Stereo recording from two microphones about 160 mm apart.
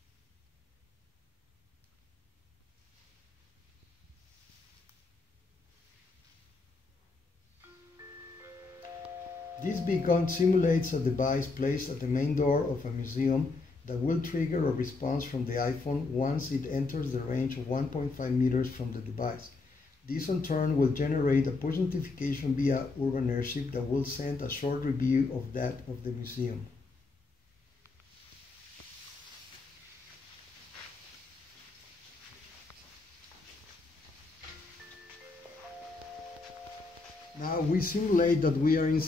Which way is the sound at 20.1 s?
60° left (ahead or behind).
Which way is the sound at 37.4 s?
60° left (ahead or behind).